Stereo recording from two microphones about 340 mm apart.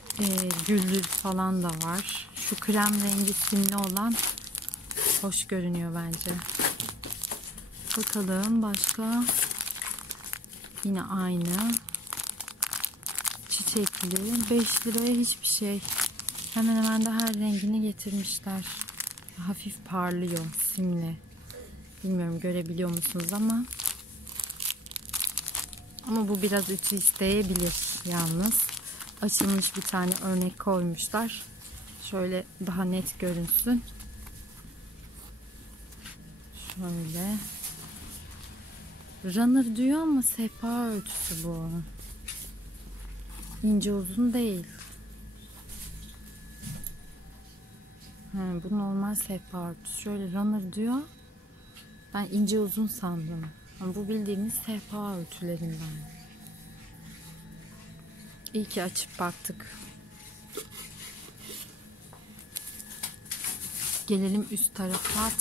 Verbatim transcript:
e, güllü falan da var. Şu krem rengi simli olan hoş görünüyor bence. Bakalım başka. Yine aynı. Çiçekli. beş liraya hiçbir şey. Hemen hemen de her rengini getirmişler. Hafif parlıyor. Simli. Bilmiyorum görebiliyor musunuz ama. Ama bu biraz ütü isteyebilir yalnız. Açılmış bir tane örnek koymuşlar. Şöyle daha net görünsün. Şöyle. Runner diyor ama sehpa örtüsü bu. İnce uzun değil. Ha, bu normal sehpa örtüsü. Şöyle runner diyor. Ben ince uzun sandım. Ama bu bildiğimiz sehpa örtülerinden. İyi ki açıp baktık. Gelelim üst tarafa.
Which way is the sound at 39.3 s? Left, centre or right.
Centre.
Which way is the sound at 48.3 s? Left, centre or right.
Centre.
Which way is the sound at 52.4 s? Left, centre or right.
Centre.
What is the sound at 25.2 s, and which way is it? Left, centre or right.
Crumpling, centre.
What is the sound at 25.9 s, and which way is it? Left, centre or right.
Speech, centre.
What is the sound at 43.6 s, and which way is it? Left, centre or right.
A woman's voice, centre.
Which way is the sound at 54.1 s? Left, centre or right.
Centre.